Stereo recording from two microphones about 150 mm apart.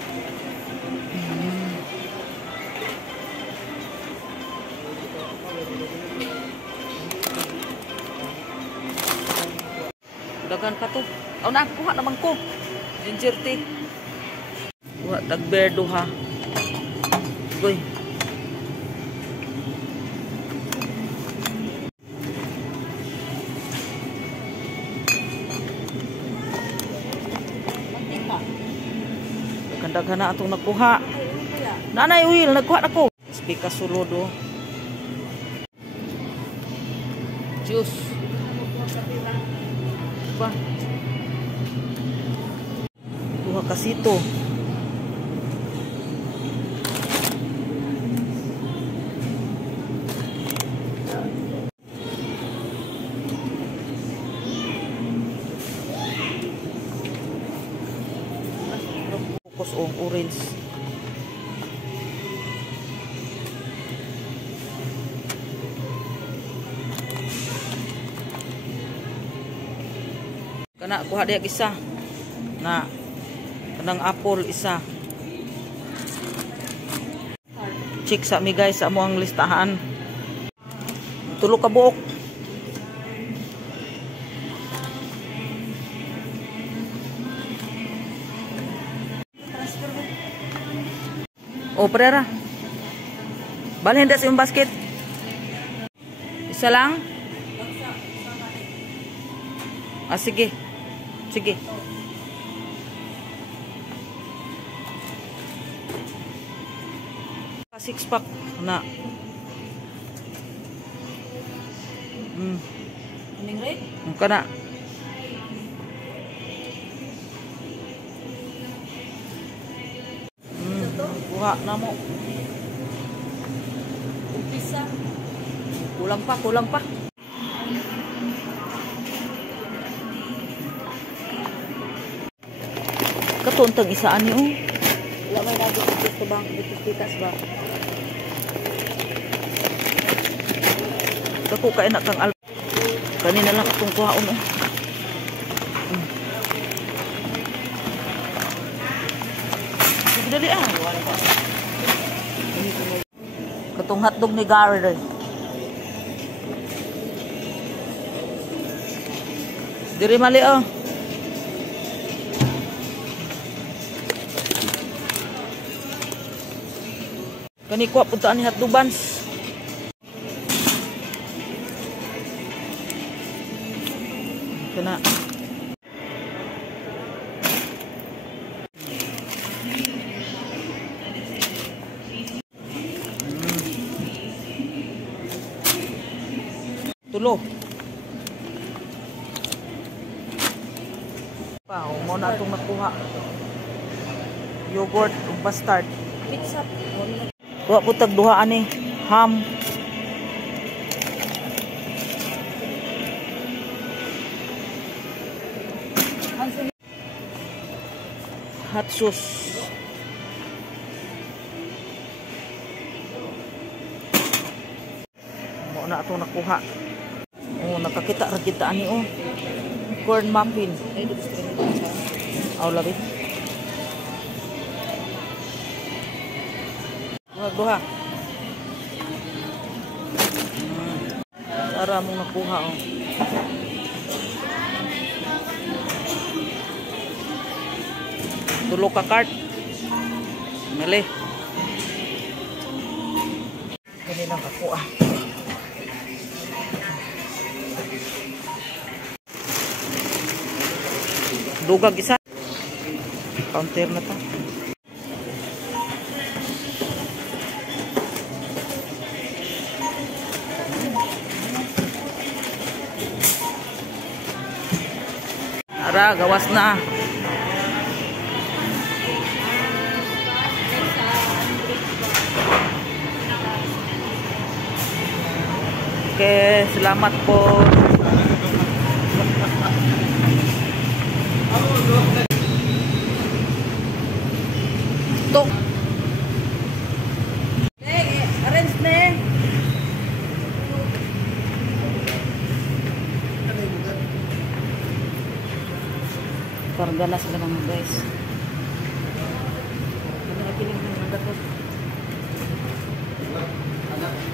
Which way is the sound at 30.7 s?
30° right (ahead or behind).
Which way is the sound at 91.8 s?
20° right (ahead or behind).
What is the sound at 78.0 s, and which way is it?
Speech, 5° right (ahead or behind).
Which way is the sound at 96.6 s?
10° right (ahead or behind).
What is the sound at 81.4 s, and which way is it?
Speech, 20° right (ahead or behind).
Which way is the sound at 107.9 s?
5° right (ahead or behind).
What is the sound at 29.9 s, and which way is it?
Speech, 15° right (ahead or behind).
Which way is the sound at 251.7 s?
10° right (ahead or behind).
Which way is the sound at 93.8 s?
15° right (ahead or behind).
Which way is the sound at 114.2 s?
10° right (ahead or behind).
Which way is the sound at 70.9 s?
Centre (ahead or behind).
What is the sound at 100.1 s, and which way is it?
Speech, 10° right (ahead or behind).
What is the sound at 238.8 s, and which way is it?
Speech, centre (ahead or behind).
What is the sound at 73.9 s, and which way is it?
Speech, 5° right (ahead or behind).